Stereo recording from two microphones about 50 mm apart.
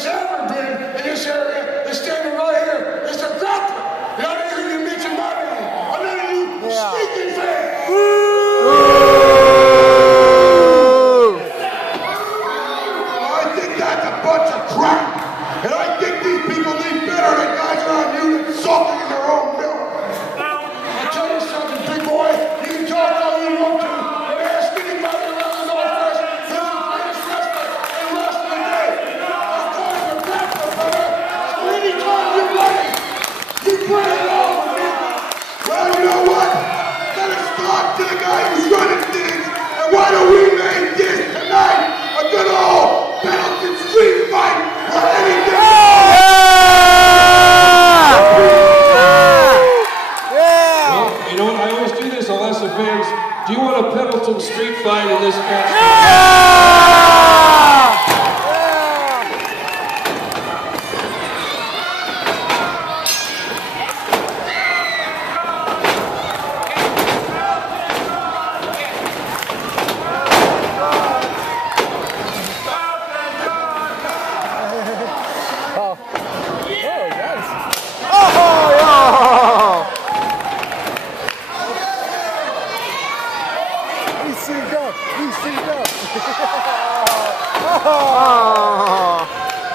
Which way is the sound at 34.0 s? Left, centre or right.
Centre.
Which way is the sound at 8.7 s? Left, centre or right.
Left.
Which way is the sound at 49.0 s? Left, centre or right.
Left.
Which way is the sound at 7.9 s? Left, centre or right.
Left.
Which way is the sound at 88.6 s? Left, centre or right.
Left.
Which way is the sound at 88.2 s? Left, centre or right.
Left.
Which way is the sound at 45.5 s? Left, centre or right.
Right.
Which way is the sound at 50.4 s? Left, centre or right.
Right.